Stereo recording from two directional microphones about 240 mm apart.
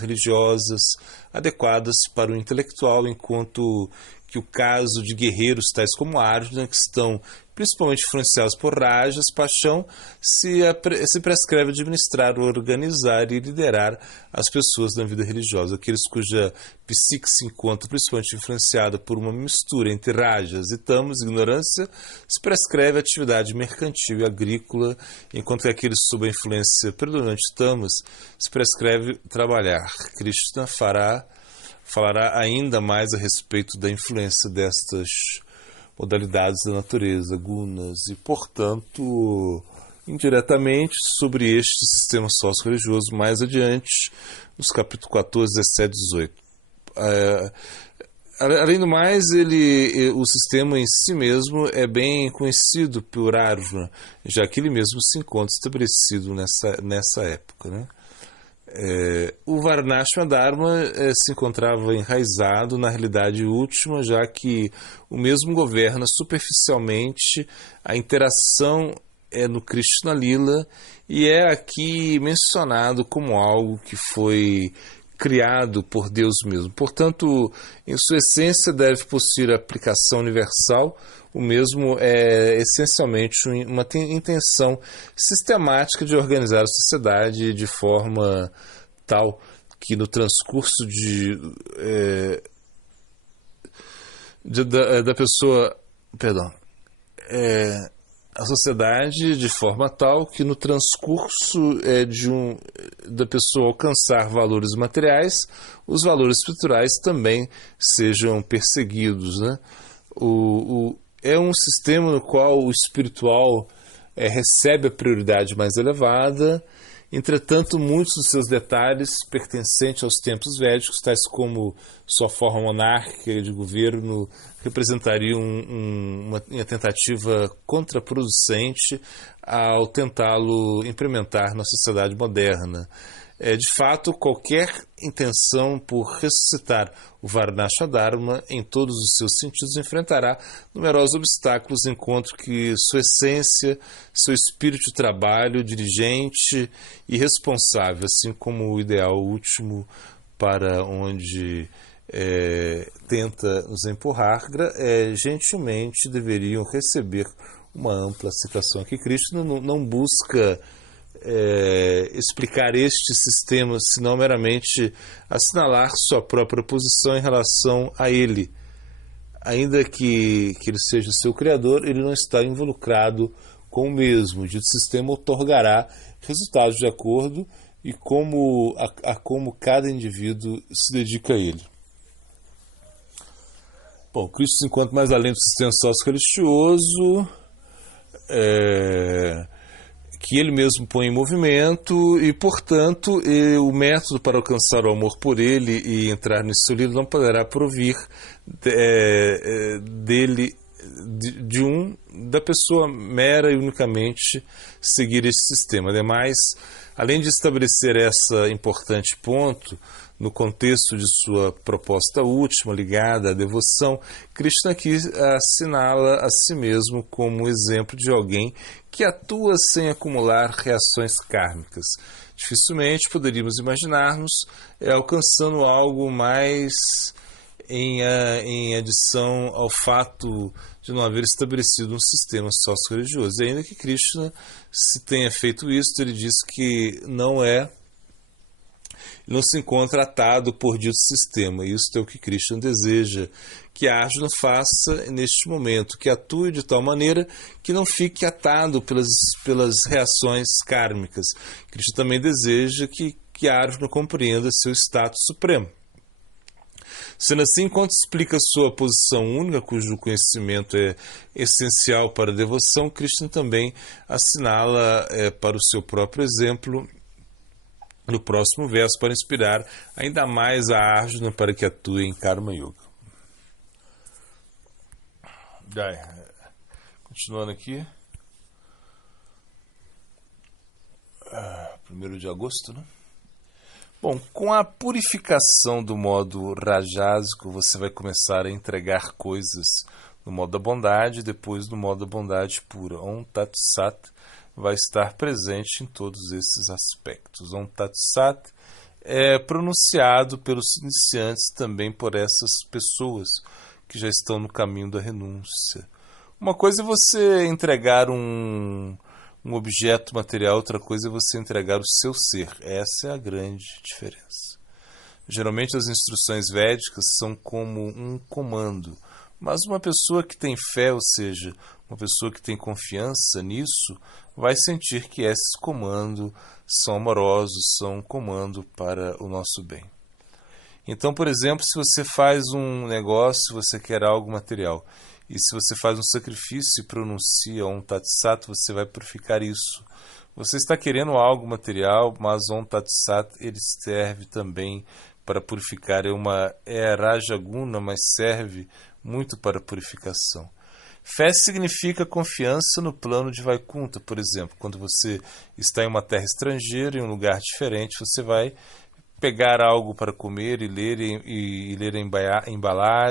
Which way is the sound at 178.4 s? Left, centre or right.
Right.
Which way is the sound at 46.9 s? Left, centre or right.
Right.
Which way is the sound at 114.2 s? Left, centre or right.
Right.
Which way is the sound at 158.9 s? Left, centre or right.
Right.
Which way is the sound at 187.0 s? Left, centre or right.
Right.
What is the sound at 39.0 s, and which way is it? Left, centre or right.
Speech, right.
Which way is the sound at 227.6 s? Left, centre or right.
Right.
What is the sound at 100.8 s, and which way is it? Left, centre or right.
Speech, right.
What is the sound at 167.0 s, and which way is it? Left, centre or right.
Speech, right.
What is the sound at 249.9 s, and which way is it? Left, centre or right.
Speech, right.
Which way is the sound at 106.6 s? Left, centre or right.
Right.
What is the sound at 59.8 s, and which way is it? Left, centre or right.
Speech, right.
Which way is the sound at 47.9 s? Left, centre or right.
Right.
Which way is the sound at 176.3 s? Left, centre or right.
Right.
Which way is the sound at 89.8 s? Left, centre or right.
Right.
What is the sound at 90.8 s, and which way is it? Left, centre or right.
Speech, right.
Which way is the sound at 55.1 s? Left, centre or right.
Right.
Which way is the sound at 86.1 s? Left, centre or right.
Right.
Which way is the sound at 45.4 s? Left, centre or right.
Right.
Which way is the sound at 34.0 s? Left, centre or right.
Right.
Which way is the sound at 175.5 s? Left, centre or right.
Right.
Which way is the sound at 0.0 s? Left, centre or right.
Right.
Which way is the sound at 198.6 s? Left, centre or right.
Right.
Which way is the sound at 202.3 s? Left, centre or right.
Right.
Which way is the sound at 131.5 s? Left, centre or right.
Right.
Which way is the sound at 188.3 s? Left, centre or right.
Right.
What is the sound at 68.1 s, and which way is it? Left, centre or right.
Speech, right.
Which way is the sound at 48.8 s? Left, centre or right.
Right.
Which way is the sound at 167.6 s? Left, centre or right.
Right.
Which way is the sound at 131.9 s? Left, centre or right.
Right.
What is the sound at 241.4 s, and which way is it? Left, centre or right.
Speech, right.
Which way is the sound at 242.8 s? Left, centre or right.
Right.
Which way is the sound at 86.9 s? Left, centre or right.
Right.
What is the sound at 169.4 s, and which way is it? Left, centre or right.
Speech, right.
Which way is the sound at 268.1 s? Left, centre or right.
Right.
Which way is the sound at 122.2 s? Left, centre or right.
Right.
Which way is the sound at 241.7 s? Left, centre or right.
Right.